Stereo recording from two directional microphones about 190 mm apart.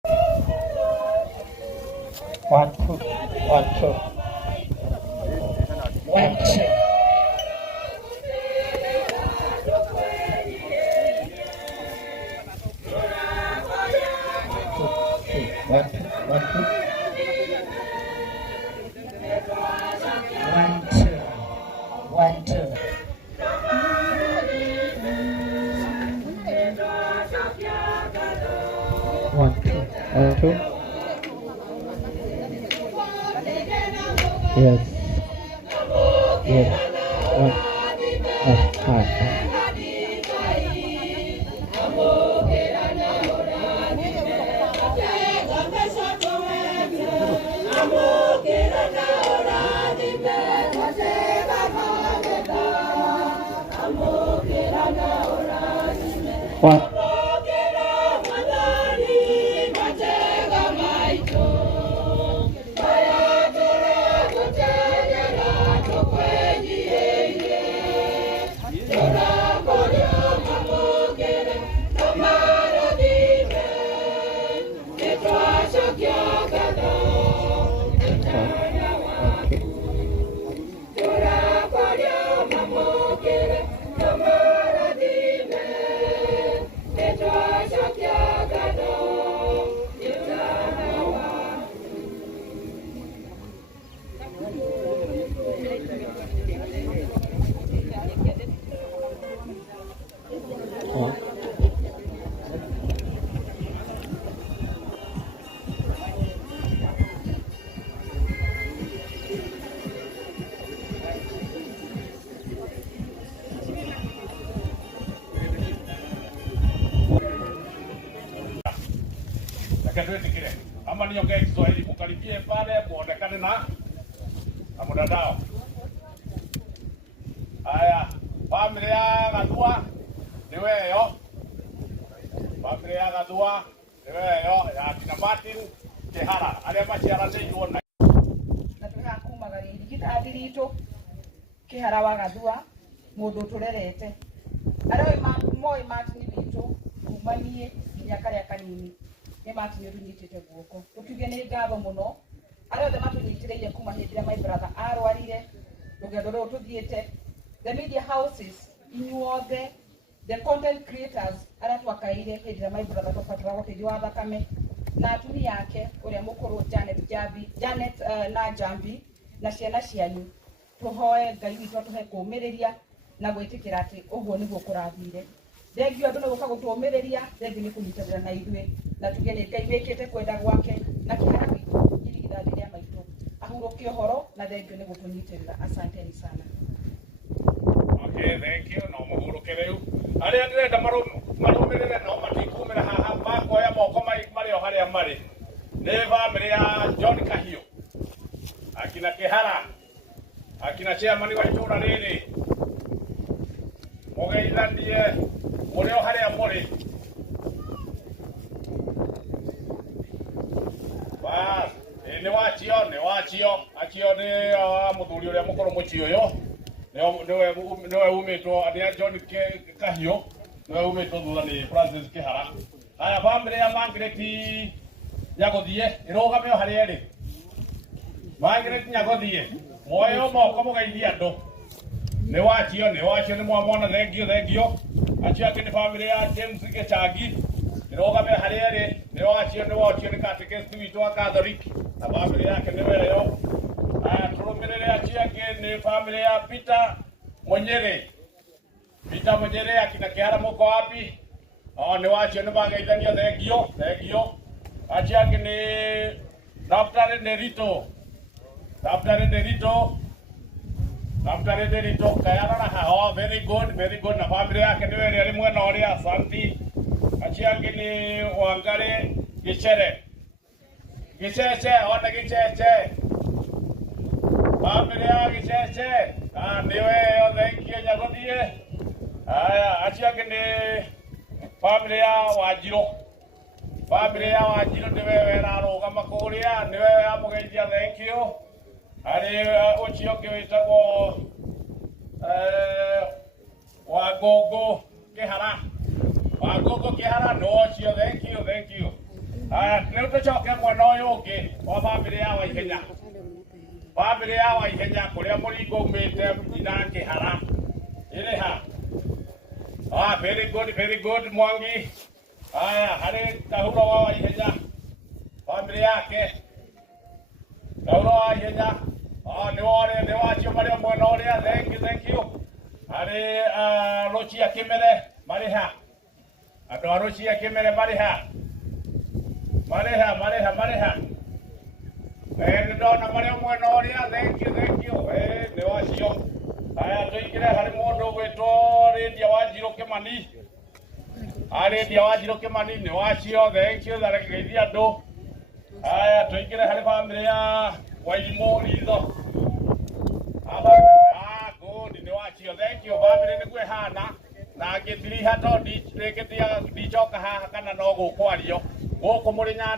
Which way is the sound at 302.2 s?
10° right (ahead or behind).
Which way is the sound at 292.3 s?
10° right (ahead or behind).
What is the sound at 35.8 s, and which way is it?
Music, 50° right (ahead or behind).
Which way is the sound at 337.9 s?
Centre (ahead or behind).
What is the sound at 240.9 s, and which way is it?
Speech, 10° right (ahead or behind).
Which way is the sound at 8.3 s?
55° right (ahead or behind).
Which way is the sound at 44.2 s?
60° right (ahead or behind).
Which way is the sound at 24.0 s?
65° right (ahead or behind).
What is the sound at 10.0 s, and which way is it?
Music, 60° right (ahead or behind).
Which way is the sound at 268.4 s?
5° right (ahead or behind).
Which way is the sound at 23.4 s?
75° right (ahead or behind).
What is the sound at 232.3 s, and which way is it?
A man's voice, 15° right (ahead or behind).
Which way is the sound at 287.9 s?
10° right (ahead or behind).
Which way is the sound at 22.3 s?
35° right (ahead or behind).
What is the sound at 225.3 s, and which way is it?
A man's voice, 15° right (ahead or behind).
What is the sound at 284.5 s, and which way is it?
Speech, 10° right (ahead or behind).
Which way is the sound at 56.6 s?
30° right (ahead or behind).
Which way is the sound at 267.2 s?
10° right (ahead or behind).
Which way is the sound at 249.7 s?
10° right (ahead or behind).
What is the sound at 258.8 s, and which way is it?
Speech, 10° right (ahead or behind).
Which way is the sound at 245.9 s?
10° right (ahead or behind).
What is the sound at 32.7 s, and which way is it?
Hands, 55° right (ahead or behind).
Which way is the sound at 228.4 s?
15° right (ahead or behind).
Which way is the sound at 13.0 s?
70° right (ahead or behind).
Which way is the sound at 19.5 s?
55° right (ahead or behind).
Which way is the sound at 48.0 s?
35° right (ahead or behind).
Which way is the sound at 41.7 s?
55° right (ahead or behind).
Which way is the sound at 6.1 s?
50° right (ahead or behind).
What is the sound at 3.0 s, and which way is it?
Speech, 35° right (ahead or behind).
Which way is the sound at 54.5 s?
20° right (ahead or behind).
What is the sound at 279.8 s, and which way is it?
Speech, 15° right (ahead or behind).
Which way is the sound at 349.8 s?
35° right (ahead or behind).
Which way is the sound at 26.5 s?
65° right (ahead or behind).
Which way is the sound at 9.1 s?
55° right (ahead or behind).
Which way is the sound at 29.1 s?
55° right (ahead or behind).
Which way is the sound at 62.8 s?
55° right (ahead or behind).